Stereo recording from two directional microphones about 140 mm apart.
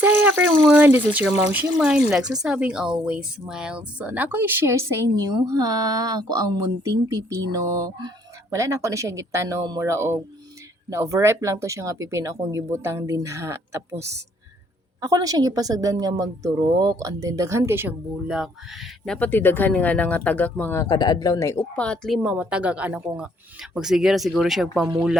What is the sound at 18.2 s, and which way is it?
Speech, 5° right (ahead or behind).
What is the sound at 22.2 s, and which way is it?
A woman's voice, 10° right (ahead or behind).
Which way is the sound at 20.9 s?
30° left (ahead or behind).